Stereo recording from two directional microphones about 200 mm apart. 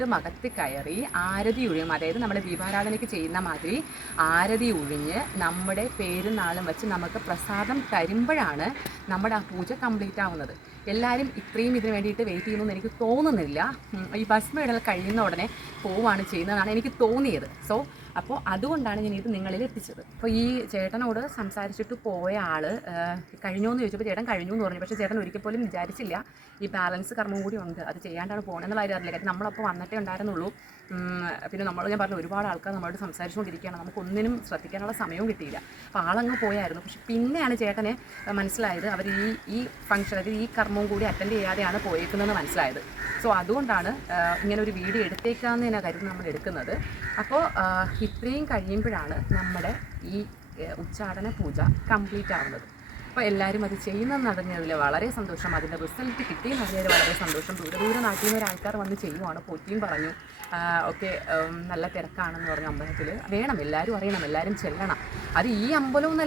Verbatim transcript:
മകത്ത് കയറി ആരതി ഒഴിയും, അതായത് നമ്മൾ ദീപാരാധനയ്ക്ക് ചെയ്യുന്ന മാതിരി ആരതി ഒഴിഞ്ഞ് നമ്മുടെ പേരും നാളും വെച്ച് നമുക്ക് പ്രസാദം തരുമ്പോഴാണ് നമ്മുടെ ആ പൂജ കംപ്ലീറ്റ് ആവുന്നത്. എല്ലാവരും ഇത്രയും ഇതിന് വേണ്ടിയിട്ട് വെയിറ്റ് ചെയ്യുമെന്ന് എനിക്ക് തോന്നുന്നില്ല. ഈ ഭസ്മയിടൽ കഴിയുന്ന ഉടനെ പോവുകയാണ് ചെയ്യുന്നതാണ് എനിക്ക് തോന്നിയത്. സോ അപ്പോൾ അതുകൊണ്ടാണ് ഞാൻ ഇത് നിങ്ങളിൽ എത്തിച്ചത്. അപ്പോൾ ഈ ചേട്ടനോട് സംസാരിച്ചിട്ട് പോയ ആൾ കഴിഞ്ഞോ എന്ന് ചോദിച്ചപ്പോൾ ചേട്ടൻ കഴിഞ്ഞു എന്ന് പറഞ്ഞു. പക്ഷേ ചേട്ടൻ ഒരിക്കൽ പോലും വിചാരിച്ചില്ല ഈ ബാലൻസ് കർമ്മം കൂടി ഉണ്ട്, അത് ചെയ്യാണ്ടാണ് പോകണമെന്നുള്ള കാര്യം അറിയില്ല. കാര്യം നമ്മളപ്പോൾ വന്നിട്ടേ ഉണ്ടായിരുന്നുള്ളൂ. പിന്നെ നമ്മൾ ഞാൻ പറഞ്ഞു ഒരുപാട് ആൾക്കാർ നമ്മളോട് സംസാരിച്ചുകൊണ്ടിരിക്കുകയാണ്, നമുക്കൊന്നിനും ശ്രദ്ധിക്കാനുള്ള സമയവും കിട്ടിയില്ല. അപ്പോൾ ആളങ്ങ് പോയായിരുന്നു. പക്ഷെ പിന്നെയാണ് ചേട്ടന് മനസ്സിലായത് അവർ ഈ ഈ ഫംഗ്ഷൻ അതായത് ഈ കർമ്മവും കൂടി അറ്റൻഡ് ചെയ്യാതെയാണ് പോയേക്കുന്നതെന്ന് മനസ്സിലായത്. സോ അതുകൊണ്ടാണ് ഇങ്ങനെ ഒരു വീഡിയോ എടുത്തേക്കാമെന്ന് തന്നെ കരുതി നമ്മൾ എടുക്കുന്നത്. അപ്പോൾ ഇത്രയും കഴിയുമ്പോഴാണ് നമ്മുടെ ഈ ഉച്ചാടന പൂജ കംപ്ലീറ്റ് ആവുന്നത്. അപ്പോൾ എല്ലാവരും അത് ചെയ്യുന്നതെന്ന് അറിഞ്ഞതിൽ വളരെ സന്തോഷം. അതിൻ്റെ റിസൾട്ട് കിട്ടിയെന്ന് അറിഞ്ഞതിൽ വളരെ സന്തോഷം. ദൂരെ ദൂരെ നാട്ടിൽ നിന്ന് ഒരാൾക്കാർ വന്ന് ചെയ്യുവാണ്. പോറ്റിയും പറഞ്ഞു ഒക്കെ നല്ല തിരക്കാണെന്ന് പറഞ്ഞു. അമ്പലത്തിൽ വേണം, എല്ലാവരും അറിയണം, എല്ലാവരും ചെല്ലണം. അത് ഈ അമ്പലം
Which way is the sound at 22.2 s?
5° left (ahead or behind).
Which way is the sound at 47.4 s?
Centre (ahead or behind).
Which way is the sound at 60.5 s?
Centre (ahead or behind).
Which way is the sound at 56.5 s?
50° left (ahead or behind).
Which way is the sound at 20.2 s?
5° left (ahead or behind).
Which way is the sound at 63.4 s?
Centre (ahead or behind).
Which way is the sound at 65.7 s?
Centre (ahead or behind).